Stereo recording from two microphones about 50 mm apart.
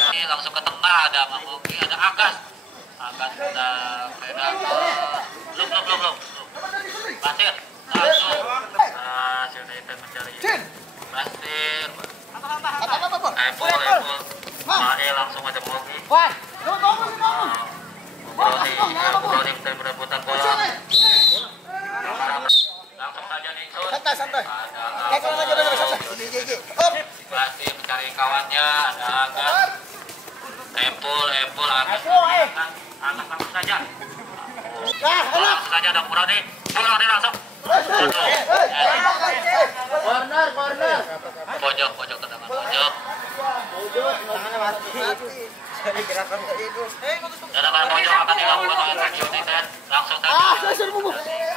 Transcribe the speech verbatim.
Ini langsung ke tengah ada Mamoki, ada Agas. Agas udah predator. Belum, belum, belum, belum. Pasir, langsung. Nah, si United mencari. Pasir. Apple, Apple. Mae langsung ada Mogi. Brody, Brody mencari perebutan bola. Langsung saja Ningsun. Santai, santai. Masih mencari kawannya, ada Agas. Apple, Apple, Agas. Agas langsung saja. Langsung saja ada Brody. Brody langsung. Corner, corner. Pojok, pojok tendangan pojok. Tendangan pojok akan dilakukan oleh United. Langsung saja.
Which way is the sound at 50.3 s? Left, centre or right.
Left.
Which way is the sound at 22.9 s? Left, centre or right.
Left.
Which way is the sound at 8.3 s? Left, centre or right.
Centre.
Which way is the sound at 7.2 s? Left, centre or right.
Right.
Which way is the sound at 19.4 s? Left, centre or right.
Left.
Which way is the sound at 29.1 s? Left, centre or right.
Centre.